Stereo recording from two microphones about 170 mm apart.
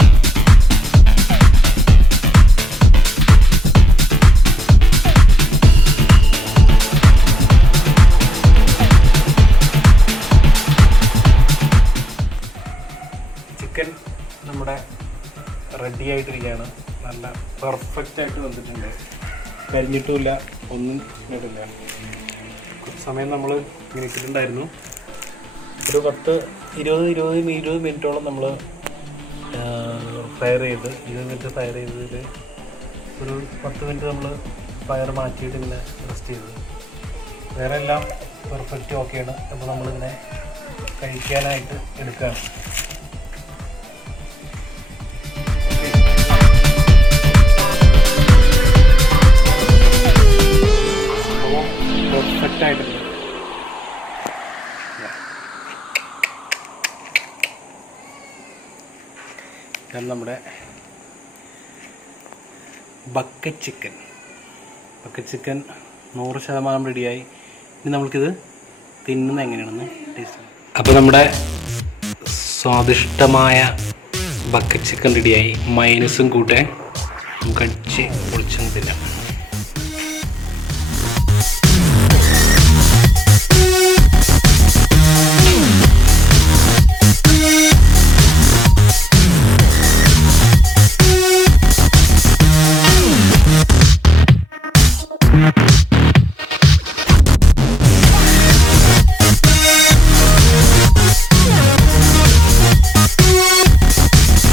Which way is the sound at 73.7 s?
Centre (ahead or behind).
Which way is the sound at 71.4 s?
Centre (ahead or behind).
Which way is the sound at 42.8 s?
10° left (ahead or behind).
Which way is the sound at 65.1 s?
10° right (ahead or behind).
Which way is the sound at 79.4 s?
Centre (ahead or behind).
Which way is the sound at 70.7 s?
30° left (ahead or behind).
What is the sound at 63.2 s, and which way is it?
Speech, 5° right (ahead or behind).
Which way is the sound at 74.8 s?
20° left (ahead or behind).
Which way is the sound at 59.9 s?
Centre (ahead or behind).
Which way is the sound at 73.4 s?
20° left (ahead or behind).